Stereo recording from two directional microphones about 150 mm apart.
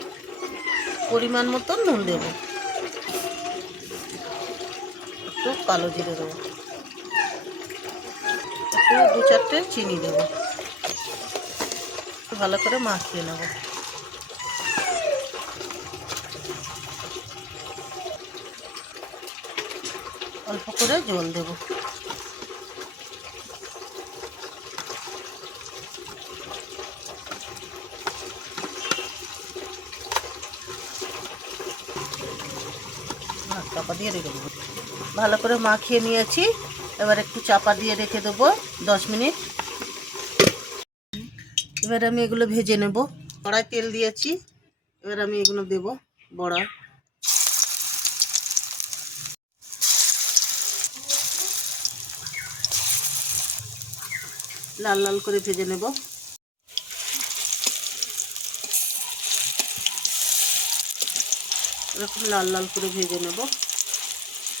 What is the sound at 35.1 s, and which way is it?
Speech, 5° right (ahead or behind).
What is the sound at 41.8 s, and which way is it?
Speech, 35° right (ahead or behind).